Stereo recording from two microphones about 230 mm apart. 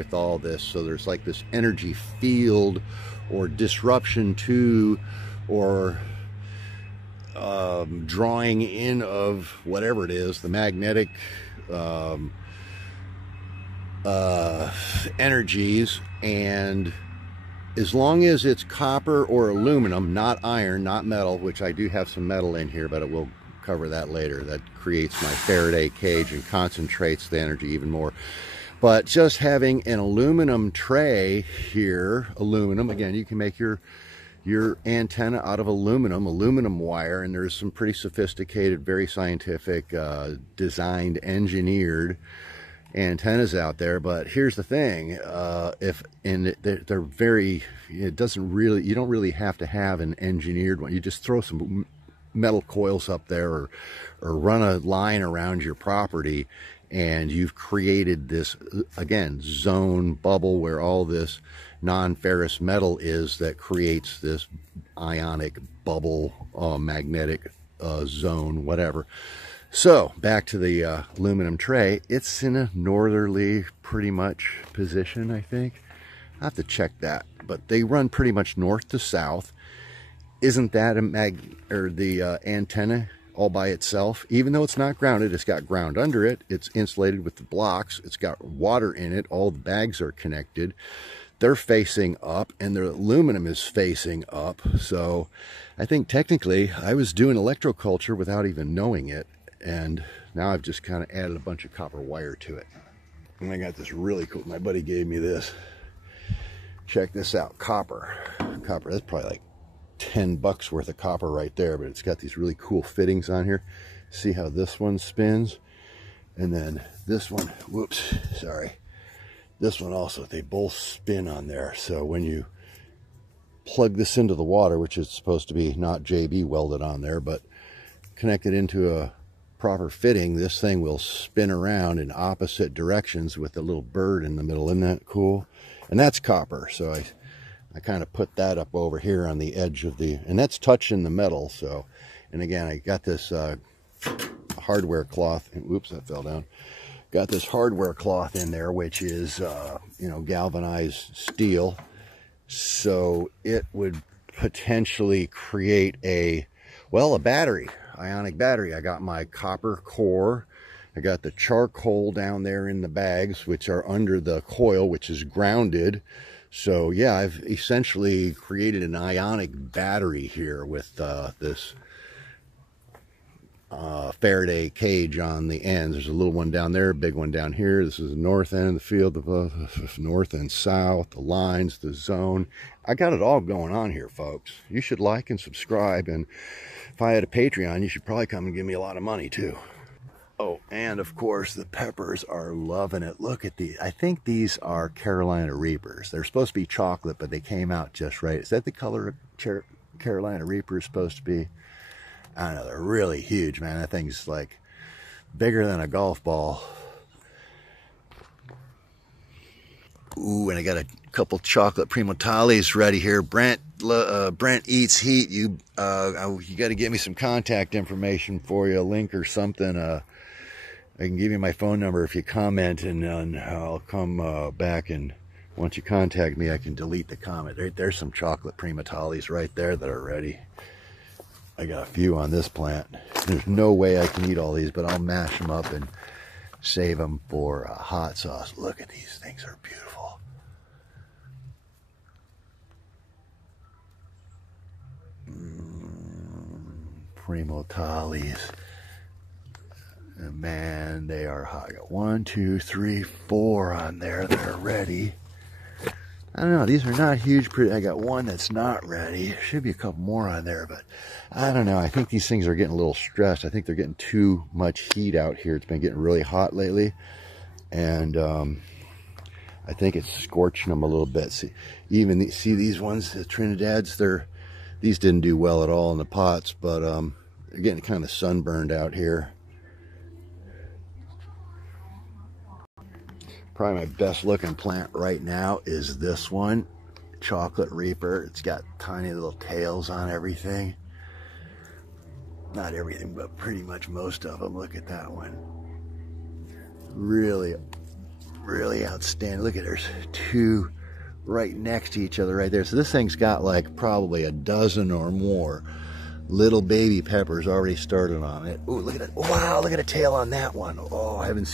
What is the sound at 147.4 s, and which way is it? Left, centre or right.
Speech, right.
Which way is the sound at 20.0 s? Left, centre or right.
Right.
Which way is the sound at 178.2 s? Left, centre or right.
Right.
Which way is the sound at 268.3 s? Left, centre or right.
Centre.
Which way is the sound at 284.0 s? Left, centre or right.
Centre.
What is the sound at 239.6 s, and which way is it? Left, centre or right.
Music, centre.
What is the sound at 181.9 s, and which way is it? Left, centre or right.
Speech, centre.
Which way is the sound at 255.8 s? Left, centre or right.
Centre.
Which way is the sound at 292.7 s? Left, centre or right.
Centre.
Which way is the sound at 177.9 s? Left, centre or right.
Centre.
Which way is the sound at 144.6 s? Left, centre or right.
Centre.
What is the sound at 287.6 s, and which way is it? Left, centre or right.
Speech, centre.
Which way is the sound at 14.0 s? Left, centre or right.
Right.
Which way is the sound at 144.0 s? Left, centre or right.
Centre.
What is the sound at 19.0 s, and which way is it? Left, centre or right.
Speech, centre.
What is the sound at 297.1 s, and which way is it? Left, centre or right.
Speech, centre.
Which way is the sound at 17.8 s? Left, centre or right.
Right.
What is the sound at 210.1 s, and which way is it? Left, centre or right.
Speech, centre.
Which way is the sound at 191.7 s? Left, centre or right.
Centre.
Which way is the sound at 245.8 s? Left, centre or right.
Centre.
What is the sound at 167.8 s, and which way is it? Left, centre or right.
Speech, right.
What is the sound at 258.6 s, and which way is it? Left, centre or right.
Speech, centre.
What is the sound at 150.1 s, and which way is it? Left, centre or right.
Speech, right.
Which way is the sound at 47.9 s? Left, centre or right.
Centre.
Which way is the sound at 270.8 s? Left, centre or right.
Right.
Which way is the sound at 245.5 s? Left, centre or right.
Centre.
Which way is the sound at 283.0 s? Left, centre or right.
Centre.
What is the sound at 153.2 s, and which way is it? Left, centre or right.
Speech, centre.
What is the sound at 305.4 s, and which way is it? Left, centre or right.
Speech, centre.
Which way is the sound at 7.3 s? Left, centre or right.
Right.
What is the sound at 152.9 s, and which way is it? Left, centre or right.
Speech, right.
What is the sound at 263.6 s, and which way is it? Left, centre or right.
Speech, centre.